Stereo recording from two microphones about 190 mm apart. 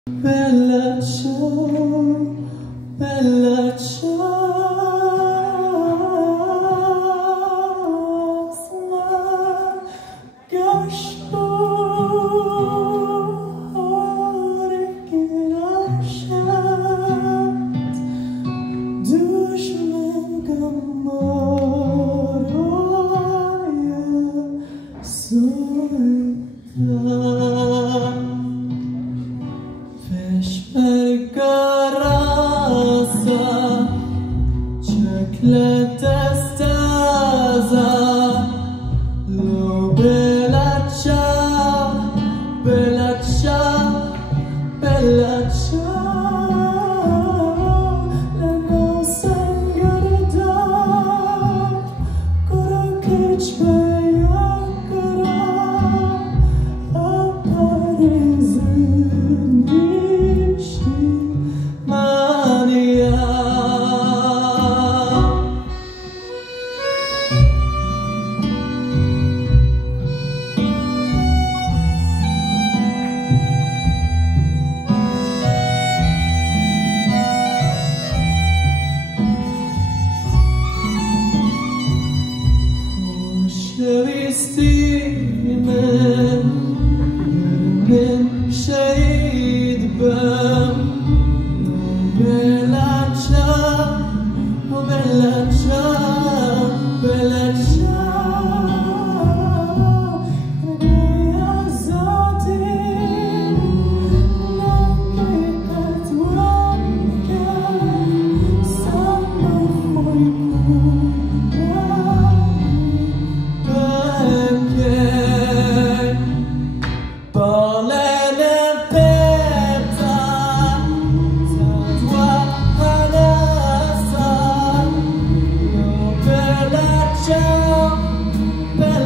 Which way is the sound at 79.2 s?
30° right (ahead or behind).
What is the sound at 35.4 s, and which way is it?
Music, 30° right (ahead or behind).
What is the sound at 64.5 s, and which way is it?
Music, 35° right (ahead or behind).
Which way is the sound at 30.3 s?
35° right (ahead or behind).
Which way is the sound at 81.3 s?
35° right (ahead or behind).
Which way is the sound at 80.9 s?
55° right (ahead or behind).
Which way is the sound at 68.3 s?
30° right (ahead or behind).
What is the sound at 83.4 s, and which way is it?
Music, 30° right (ahead or behind).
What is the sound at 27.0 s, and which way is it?
Music, 30° right (ahead or behind).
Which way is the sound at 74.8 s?
35° right (ahead or behind).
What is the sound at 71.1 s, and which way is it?
Music, 35° right (ahead or behind).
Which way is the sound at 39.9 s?
30° right (ahead or behind).